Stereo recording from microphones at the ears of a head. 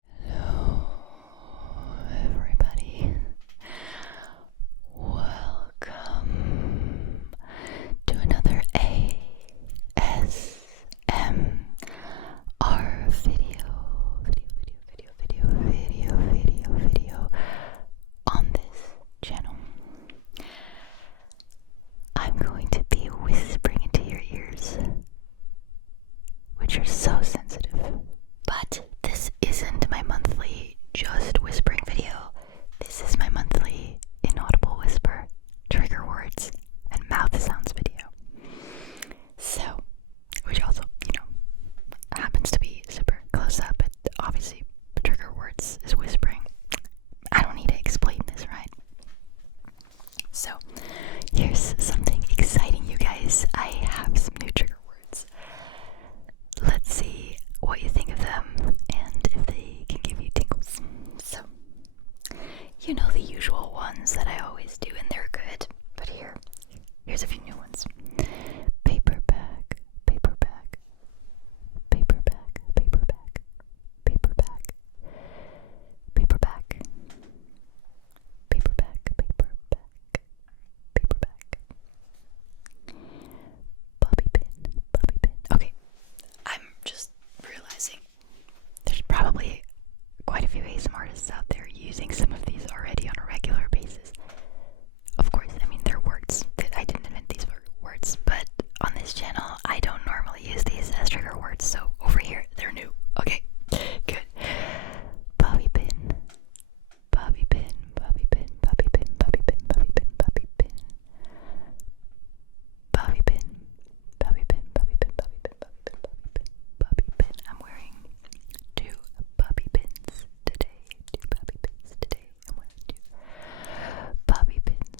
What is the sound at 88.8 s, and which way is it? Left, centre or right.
Whispering, right.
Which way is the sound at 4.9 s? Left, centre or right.
Right.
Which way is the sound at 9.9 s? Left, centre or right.
Right.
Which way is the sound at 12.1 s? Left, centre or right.
Right.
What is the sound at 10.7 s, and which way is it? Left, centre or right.
Whispering, left.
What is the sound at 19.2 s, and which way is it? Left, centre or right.
Whispering, right.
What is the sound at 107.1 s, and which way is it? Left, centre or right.
Whispering, right.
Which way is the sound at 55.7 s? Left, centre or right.
Right.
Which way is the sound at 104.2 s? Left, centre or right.
Left.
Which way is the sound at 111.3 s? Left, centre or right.
Left.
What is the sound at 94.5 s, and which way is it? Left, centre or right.
Whispering, left.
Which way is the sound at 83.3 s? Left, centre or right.
Left.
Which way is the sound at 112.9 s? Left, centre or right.
Left.